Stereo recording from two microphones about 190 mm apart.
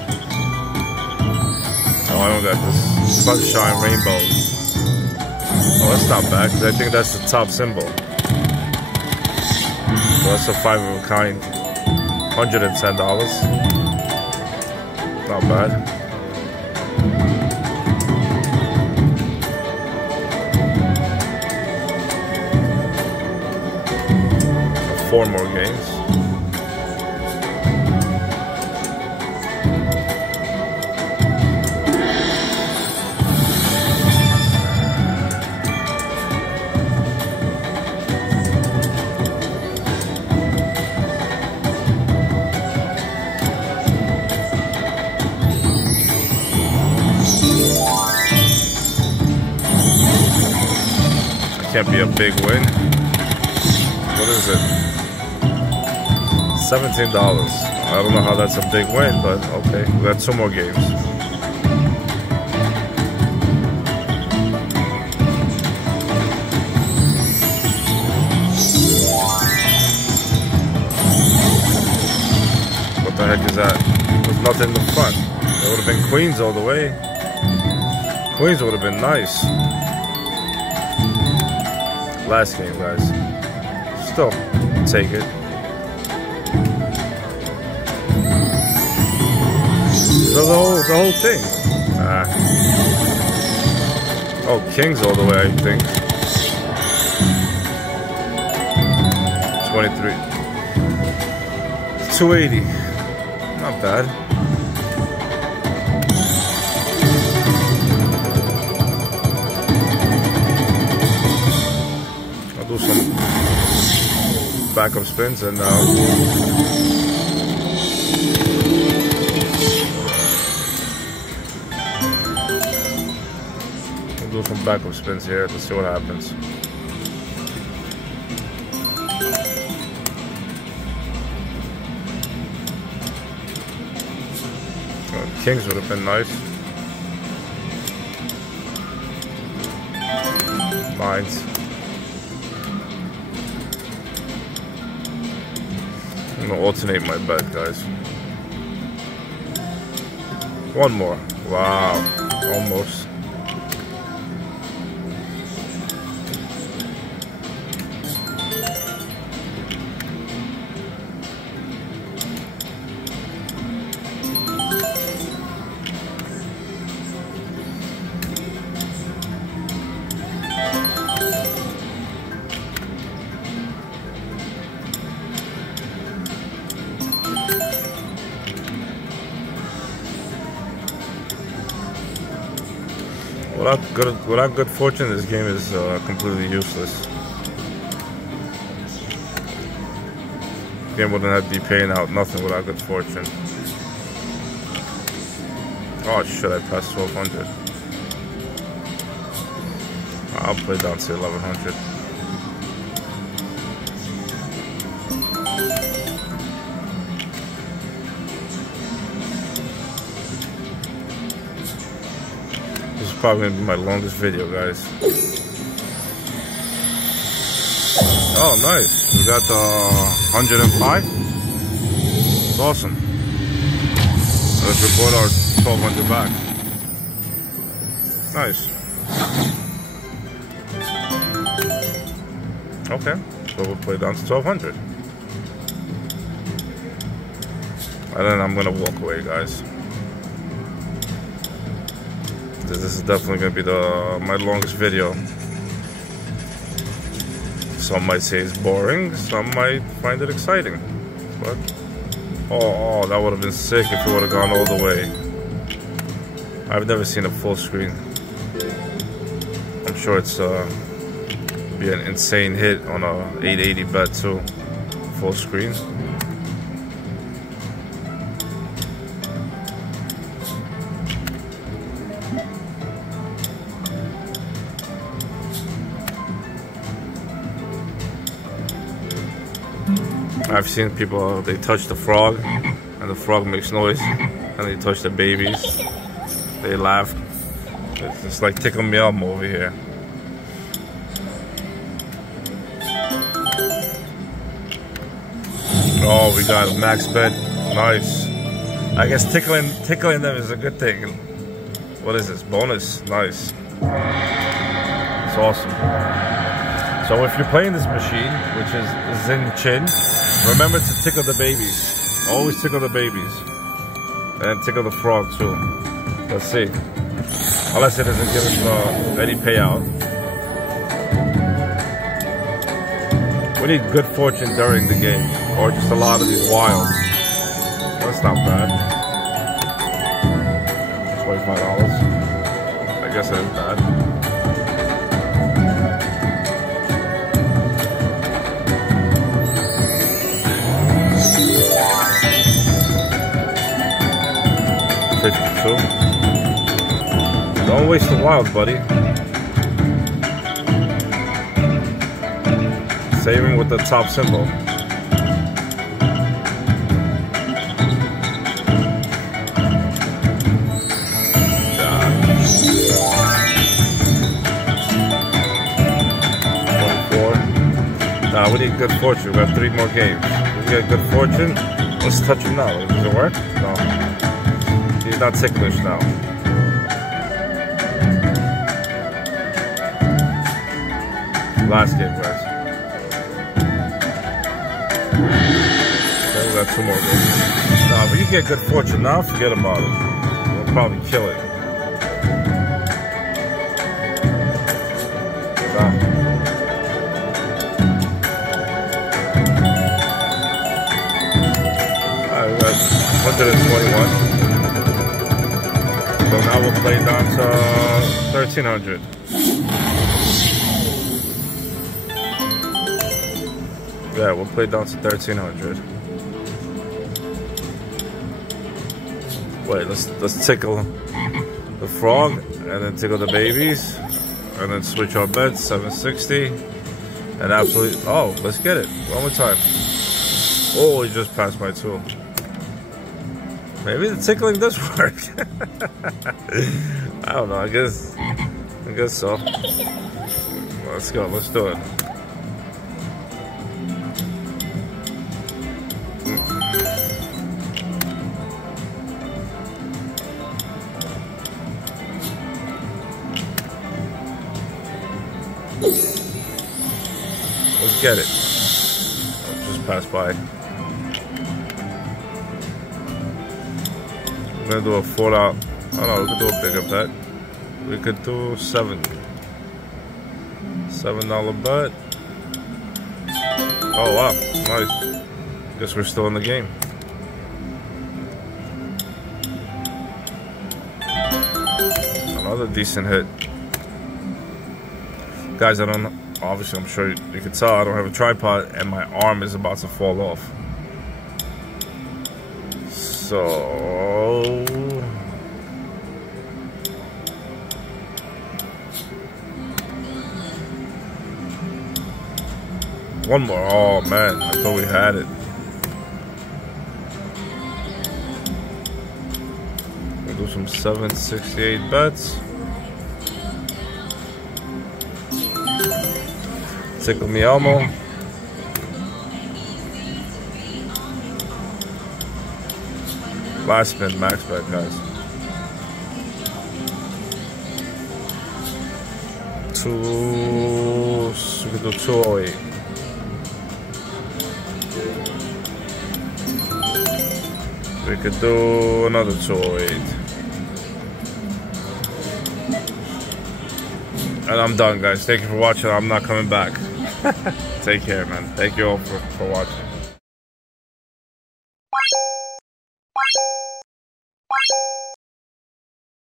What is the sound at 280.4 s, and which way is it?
Speech, 10° right (ahead or behind).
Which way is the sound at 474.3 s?
35° right (ahead or behind).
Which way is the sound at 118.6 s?
30° right (ahead or behind).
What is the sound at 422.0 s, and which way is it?
Speech, 15° right (ahead or behind).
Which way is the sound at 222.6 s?
10° right (ahead or behind).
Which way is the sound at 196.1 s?
10° right (ahead or behind).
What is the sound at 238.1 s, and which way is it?
Speech, 10° right (ahead or behind).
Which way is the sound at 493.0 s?
10° right (ahead or behind).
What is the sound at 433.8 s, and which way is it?
Speech, 15° right (ahead or behind).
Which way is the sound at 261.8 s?
10° right (ahead or behind).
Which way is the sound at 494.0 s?
10° right (ahead or behind).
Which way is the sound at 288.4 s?
5° right (ahead or behind).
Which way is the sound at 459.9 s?
10° right (ahead or behind).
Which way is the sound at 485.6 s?
10° right (ahead or behind).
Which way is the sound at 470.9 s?
10° right (ahead or behind).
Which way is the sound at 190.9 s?
10° right (ahead or behind).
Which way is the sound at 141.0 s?
5° right (ahead or behind).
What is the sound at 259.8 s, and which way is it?
Speech, 10° right (ahead or behind).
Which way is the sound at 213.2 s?
10° right (ahead or behind).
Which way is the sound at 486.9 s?
10° right (ahead or behind).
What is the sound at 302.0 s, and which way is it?
Speech, 10° right (ahead or behind).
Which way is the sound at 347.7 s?
15° right (ahead or behind).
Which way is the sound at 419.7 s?
10° right (ahead or behind).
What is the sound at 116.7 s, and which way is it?
Music, centre (ahead or behind).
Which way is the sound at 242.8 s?
10° right (ahead or behind).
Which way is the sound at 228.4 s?
10° right (ahead or behind).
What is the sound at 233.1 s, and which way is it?
Speech, 10° right (ahead or behind).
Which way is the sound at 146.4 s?
10° right (ahead or behind).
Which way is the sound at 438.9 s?
15° right (ahead or behind).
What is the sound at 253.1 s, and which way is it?
Speech, 10° right (ahead or behind).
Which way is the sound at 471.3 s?
10° right (ahead or behind).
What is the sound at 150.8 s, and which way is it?
Speech, 10° right (ahead or behind).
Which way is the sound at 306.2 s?
10° left (ahead or behind).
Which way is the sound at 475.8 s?
10° right (ahead or behind).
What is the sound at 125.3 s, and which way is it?
Speech, 5° right (ahead or behind).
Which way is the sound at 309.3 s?
10° left (ahead or behind).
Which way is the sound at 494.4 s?
10° left (ahead or behind).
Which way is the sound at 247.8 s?
10° right (ahead or behind).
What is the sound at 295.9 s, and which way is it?
Jingle bell, 10° right (ahead or behind).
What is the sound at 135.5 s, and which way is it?
Speech, 10° right (ahead or behind).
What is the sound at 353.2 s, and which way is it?
Speech, 15° right (ahead or behind).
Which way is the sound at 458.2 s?
35° right (ahead or behind).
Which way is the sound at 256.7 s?
10° right (ahead or behind).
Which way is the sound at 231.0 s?
5° left (ahead or behind).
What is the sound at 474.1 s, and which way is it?
Speech, 10° right (ahead or behind).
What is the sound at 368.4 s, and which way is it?
Speech, 10° right (ahead or behind).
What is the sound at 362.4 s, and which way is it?
Music, 30° right (ahead or behind).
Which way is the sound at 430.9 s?
10° right (ahead or behind).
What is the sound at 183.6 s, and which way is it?
Speech, 10° right (ahead or behind).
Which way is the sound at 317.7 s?
10° left (ahead or behind).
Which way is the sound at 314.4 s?
10° left (ahead or behind).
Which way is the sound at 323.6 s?
10° left (ahead or behind).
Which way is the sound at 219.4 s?
Centre (ahead or behind).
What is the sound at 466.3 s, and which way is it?
Speech, 5° left (ahead or behind).